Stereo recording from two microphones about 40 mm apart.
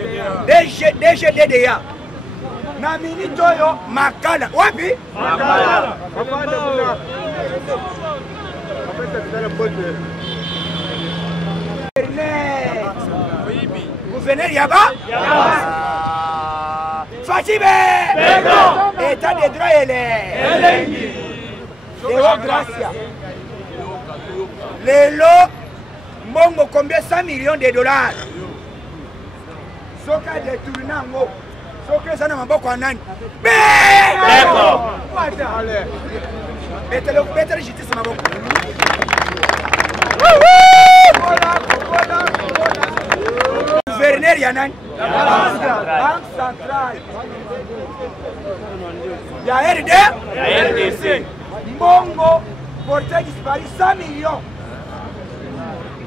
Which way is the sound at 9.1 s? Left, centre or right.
Left.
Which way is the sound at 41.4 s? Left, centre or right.
Right.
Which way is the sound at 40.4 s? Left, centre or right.
Centre.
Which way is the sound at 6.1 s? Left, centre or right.
Left.